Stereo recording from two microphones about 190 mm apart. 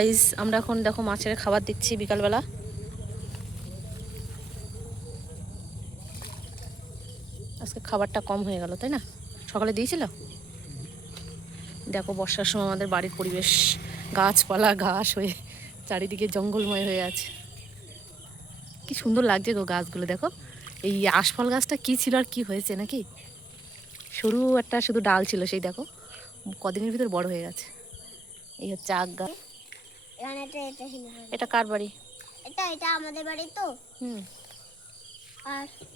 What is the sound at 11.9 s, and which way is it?
A woman's voice, 10° left (ahead or behind).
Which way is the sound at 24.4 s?
15° left (ahead or behind).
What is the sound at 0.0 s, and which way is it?
A woman's voice, centre (ahead or behind).